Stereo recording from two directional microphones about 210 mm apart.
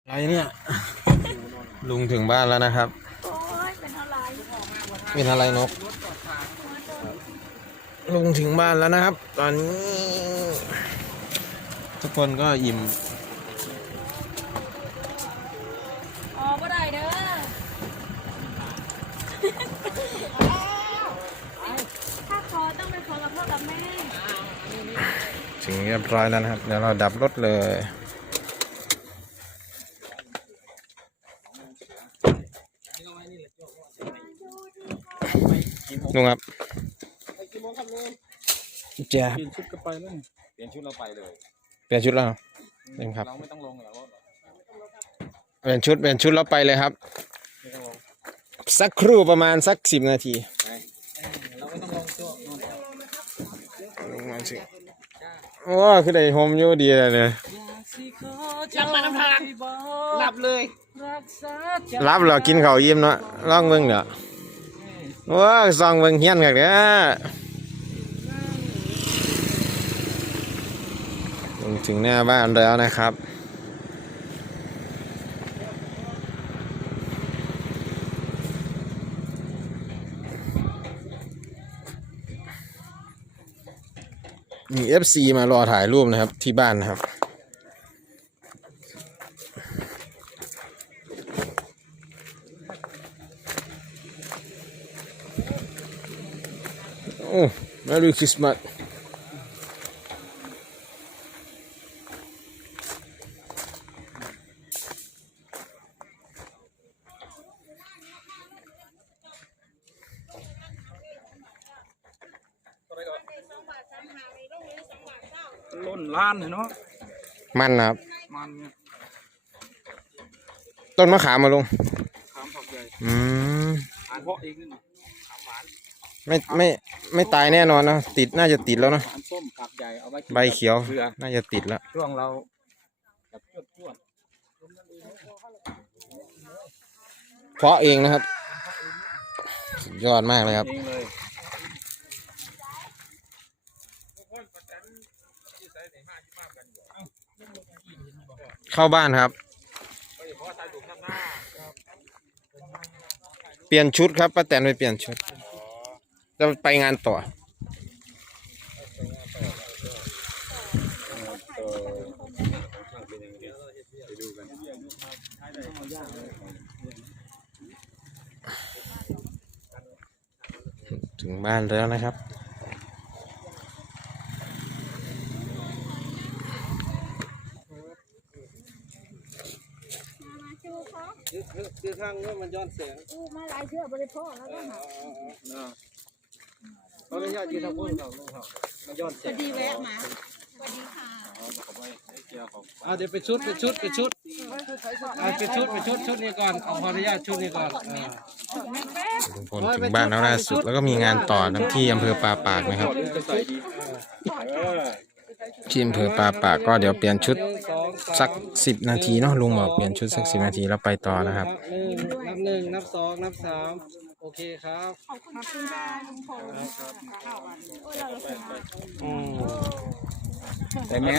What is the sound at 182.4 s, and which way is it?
Speech, 35° right (ahead or behind).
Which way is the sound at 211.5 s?
45° right (ahead or behind).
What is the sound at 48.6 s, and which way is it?
Speech, 35° right (ahead or behind).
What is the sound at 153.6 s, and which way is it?
Speech, 5° right (ahead or behind).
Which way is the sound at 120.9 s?
15° right (ahead or behind).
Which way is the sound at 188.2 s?
5° right (ahead or behind).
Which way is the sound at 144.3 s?
50° left (ahead or behind).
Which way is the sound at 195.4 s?
55° right (ahead or behind).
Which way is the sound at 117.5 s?
15° right (ahead or behind).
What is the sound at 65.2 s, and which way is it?
Speech, 20° right (ahead or behind).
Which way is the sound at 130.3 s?
10° right (ahead or behind).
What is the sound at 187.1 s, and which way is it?
Speech, 15° right (ahead or behind).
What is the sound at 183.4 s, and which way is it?
Speech, 10° left (ahead or behind).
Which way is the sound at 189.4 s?
50° left (ahead or behind).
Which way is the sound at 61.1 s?
10° left (ahead or behind).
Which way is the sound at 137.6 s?
30° right (ahead or behind).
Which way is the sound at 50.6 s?
45° right (ahead or behind).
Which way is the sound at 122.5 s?
10° right (ahead or behind).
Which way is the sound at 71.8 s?
25° right (ahead or behind).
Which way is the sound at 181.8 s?
20° right (ahead or behind).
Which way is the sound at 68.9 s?
35° right (ahead or behind).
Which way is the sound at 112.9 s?
55° right (ahead or behind).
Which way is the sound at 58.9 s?
25° right (ahead or behind).